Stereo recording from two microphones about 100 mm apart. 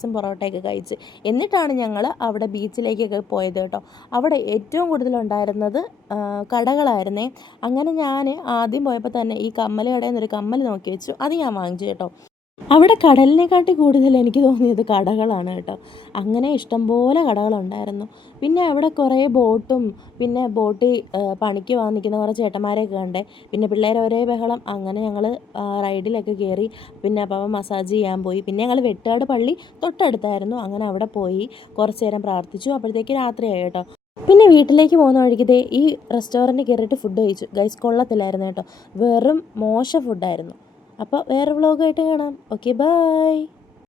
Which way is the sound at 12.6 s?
60° left (ahead or behind).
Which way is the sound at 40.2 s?
50° left (ahead or behind).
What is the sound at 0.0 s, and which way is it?
A woman's voice, 40° left (ahead or behind).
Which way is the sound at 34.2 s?
45° left (ahead or behind).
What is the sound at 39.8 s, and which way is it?
A woman's voice, 40° left (ahead or behind).